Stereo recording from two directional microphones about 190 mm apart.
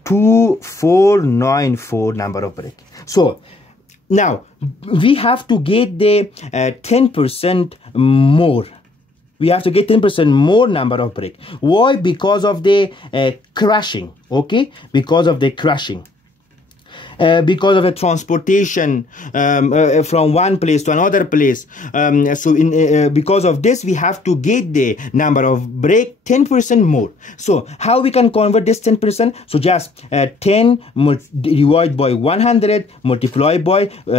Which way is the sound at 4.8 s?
30° left (ahead or behind).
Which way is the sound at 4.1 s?
40° left (ahead or behind).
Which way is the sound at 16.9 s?
25° left (ahead or behind).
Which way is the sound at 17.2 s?
25° left (ahead or behind).